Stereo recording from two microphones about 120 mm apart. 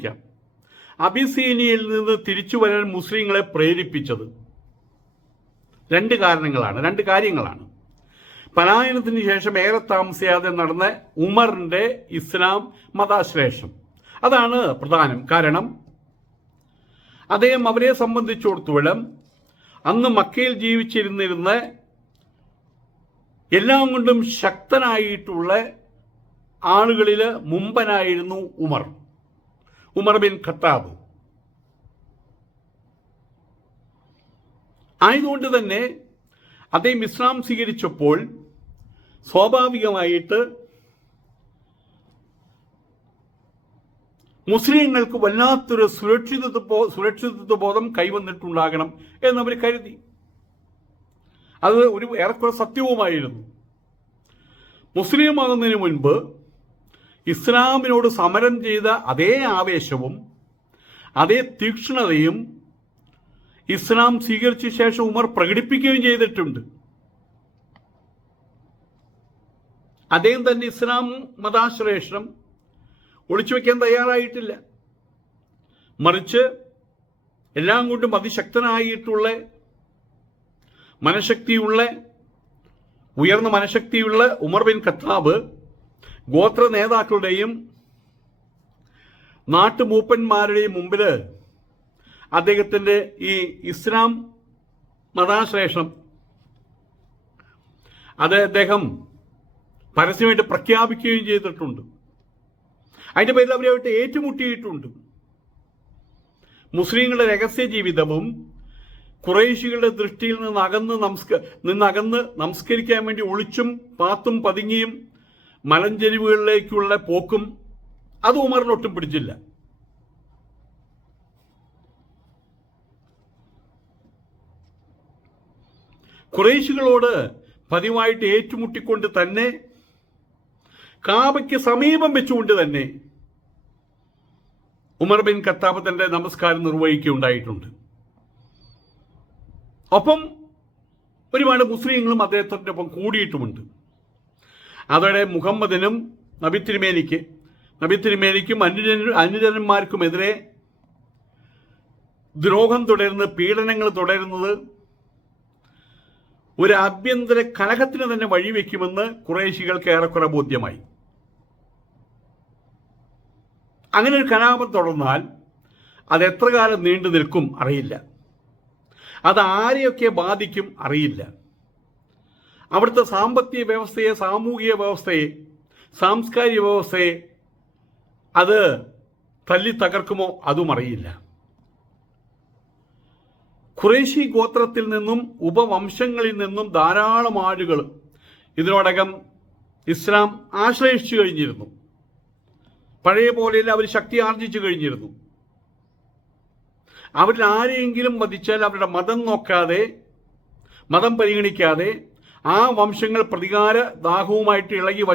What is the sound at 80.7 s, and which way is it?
Speech, 10° right (ahead or behind).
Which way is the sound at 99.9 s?
15° right (ahead or behind).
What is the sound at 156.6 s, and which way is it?
A man's voice, 10° right (ahead or behind).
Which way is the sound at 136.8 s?
15° right (ahead or behind).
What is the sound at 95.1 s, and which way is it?
A man's voice, 10° right (ahead or behind).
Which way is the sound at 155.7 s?
10° right (ahead or behind).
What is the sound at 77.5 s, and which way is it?
A man's voice, 10° right (ahead or behind).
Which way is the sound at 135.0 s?
5° right (ahead or behind).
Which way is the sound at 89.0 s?
10° right (ahead or behind).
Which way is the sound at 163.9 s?
15° right (ahead or behind).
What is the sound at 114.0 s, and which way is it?
A man's voice, 20° right (ahead or behind).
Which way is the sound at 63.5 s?
15° right (ahead or behind).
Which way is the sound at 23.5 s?
15° right (ahead or behind).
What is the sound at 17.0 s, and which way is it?
A man's voice, 5° right (ahead or behind).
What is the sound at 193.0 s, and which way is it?
Speech, 15° right (ahead or behind).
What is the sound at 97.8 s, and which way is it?
A man's voice, 10° right (ahead or behind).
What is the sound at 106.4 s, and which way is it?
A man's voice, 15° right (ahead or behind).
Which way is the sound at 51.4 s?
10° right (ahead or behind).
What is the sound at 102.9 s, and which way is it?
A man's voice, 15° right (ahead or behind).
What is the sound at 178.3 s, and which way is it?
A man's voice, 15° right (ahead or behind).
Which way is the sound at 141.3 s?
10° right (ahead or behind).